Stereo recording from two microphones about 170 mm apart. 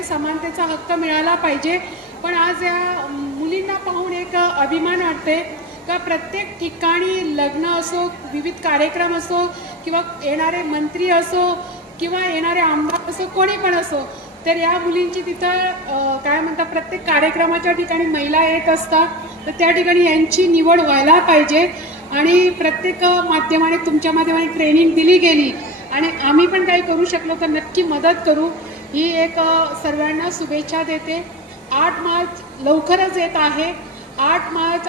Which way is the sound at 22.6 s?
50° right (ahead or behind).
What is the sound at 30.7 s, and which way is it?
A woman's voice, 55° right (ahead or behind).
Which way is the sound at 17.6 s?
55° right (ahead or behind).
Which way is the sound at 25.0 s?
60° right (ahead or behind).